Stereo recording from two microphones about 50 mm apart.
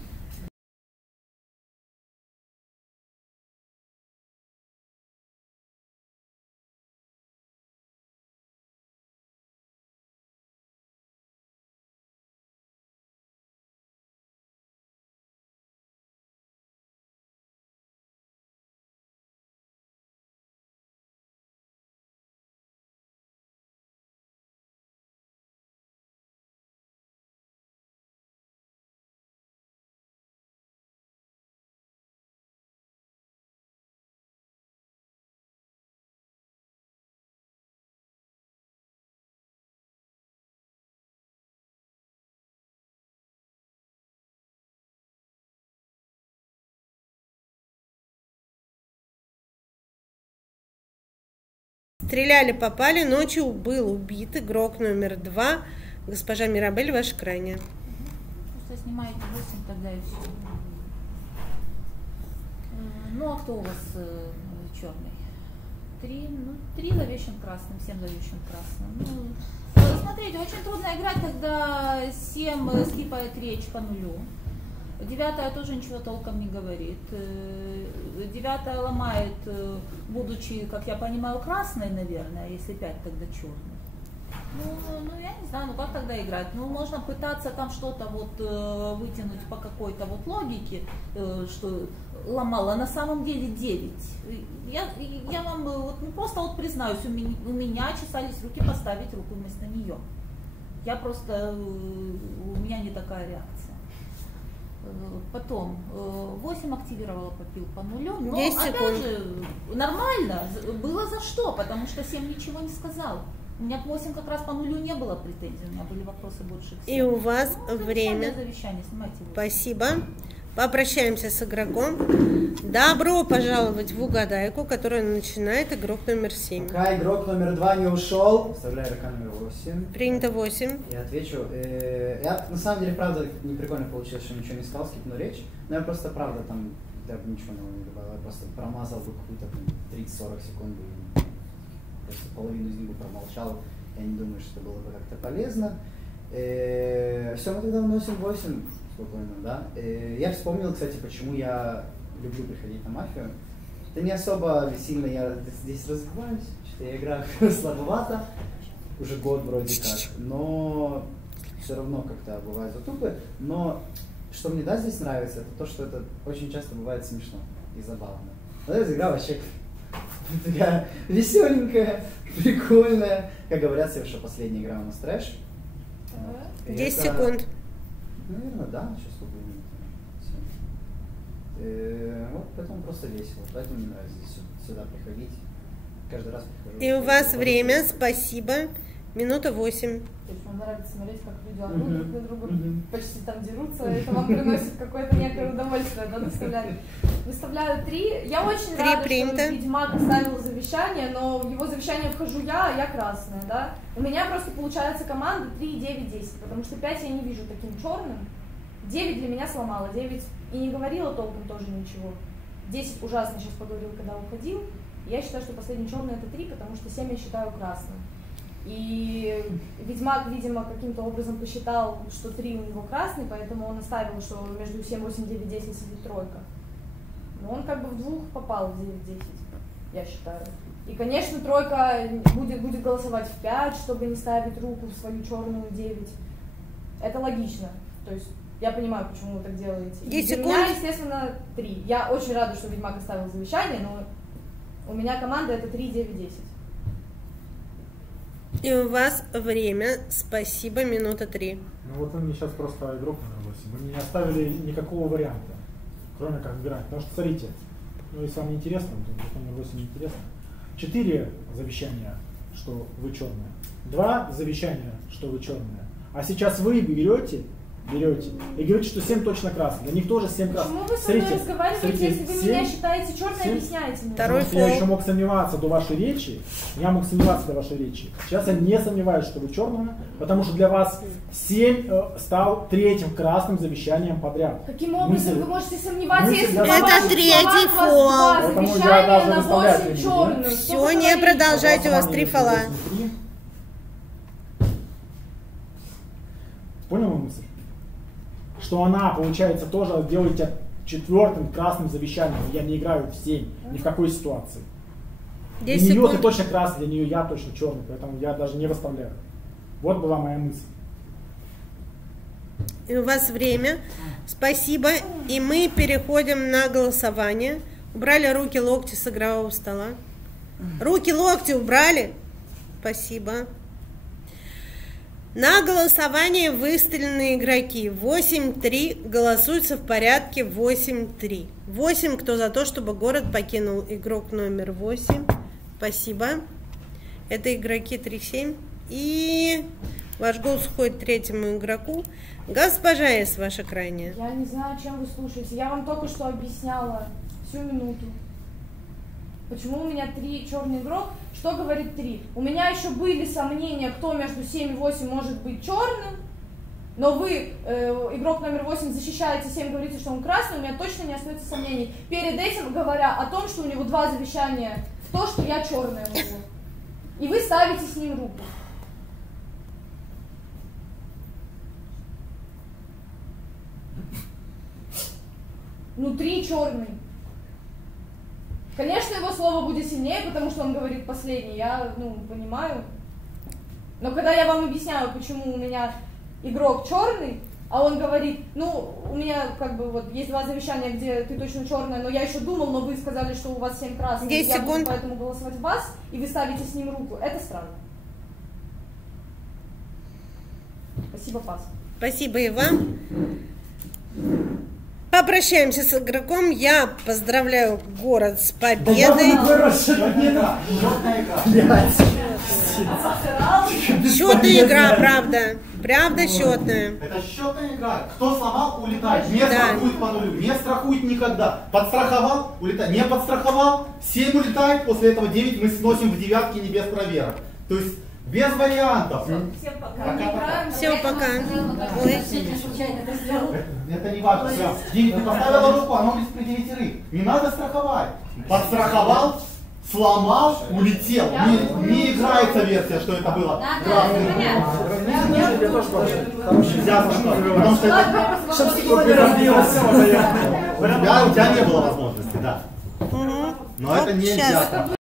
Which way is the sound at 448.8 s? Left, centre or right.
Left.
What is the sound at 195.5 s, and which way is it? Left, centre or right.
A woman's voice, right.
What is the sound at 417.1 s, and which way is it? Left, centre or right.
A woman's voice, centre.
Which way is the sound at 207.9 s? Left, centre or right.
Right.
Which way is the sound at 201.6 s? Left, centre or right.
Right.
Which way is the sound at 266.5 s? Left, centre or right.
Centre.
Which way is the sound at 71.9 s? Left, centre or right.
Left.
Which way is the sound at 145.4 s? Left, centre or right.
Centre.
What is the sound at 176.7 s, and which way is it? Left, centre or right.
A woman's voice, centre.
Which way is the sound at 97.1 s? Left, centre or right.
Left.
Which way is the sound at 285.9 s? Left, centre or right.
Right.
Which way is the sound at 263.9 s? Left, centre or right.
Left.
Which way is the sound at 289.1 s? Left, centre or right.
Centre.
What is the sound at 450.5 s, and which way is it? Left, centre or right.
Speech, centre.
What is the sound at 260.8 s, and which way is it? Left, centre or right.
Speech, centre.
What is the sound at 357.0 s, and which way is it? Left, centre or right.
A woman's voice, right.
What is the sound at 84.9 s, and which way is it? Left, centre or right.
A woman's voice, left.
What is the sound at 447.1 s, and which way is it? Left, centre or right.
Speech, left.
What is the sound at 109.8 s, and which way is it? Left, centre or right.
A woman's voice, left.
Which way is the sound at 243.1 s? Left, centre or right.
Right.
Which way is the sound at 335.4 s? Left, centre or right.
Centre.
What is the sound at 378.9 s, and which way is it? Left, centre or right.
A woman's voice, centre.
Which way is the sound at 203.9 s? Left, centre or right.
Right.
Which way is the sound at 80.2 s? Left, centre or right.
Left.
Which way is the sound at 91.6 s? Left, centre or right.
Left.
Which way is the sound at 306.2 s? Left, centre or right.
Centre.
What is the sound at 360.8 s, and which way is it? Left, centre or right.
A woman's voice, centre.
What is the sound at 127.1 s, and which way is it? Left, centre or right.
A man's voice, centre.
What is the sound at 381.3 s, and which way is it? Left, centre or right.
A woman's voice, right.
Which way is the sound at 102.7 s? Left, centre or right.
Left.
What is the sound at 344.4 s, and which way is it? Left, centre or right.
A woman's voice, right.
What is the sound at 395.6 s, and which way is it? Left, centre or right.
A woman's voice, right.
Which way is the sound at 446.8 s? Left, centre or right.
Centre.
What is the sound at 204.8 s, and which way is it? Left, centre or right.
Speech, centre.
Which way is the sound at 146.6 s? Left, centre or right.
Centre.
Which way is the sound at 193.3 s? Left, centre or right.
Right.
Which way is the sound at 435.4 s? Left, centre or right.
Centre.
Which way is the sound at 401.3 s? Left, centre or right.
Centre.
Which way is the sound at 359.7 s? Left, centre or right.
Right.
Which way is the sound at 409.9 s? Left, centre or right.
Centre.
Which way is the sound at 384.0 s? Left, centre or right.
Right.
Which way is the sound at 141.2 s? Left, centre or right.
Centre.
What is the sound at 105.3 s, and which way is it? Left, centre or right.
A woman's voice, left.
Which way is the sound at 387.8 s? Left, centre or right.
Centre.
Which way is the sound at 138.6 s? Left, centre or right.
Centre.